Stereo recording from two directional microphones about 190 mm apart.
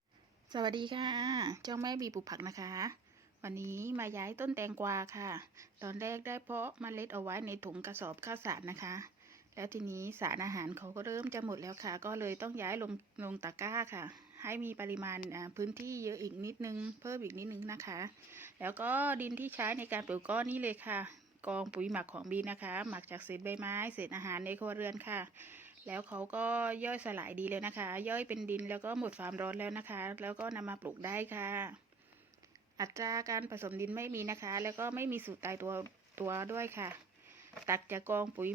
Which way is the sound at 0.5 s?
25° right (ahead or behind).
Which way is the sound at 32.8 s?
15° right (ahead or behind).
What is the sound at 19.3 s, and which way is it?
Speech, 10° right (ahead or behind).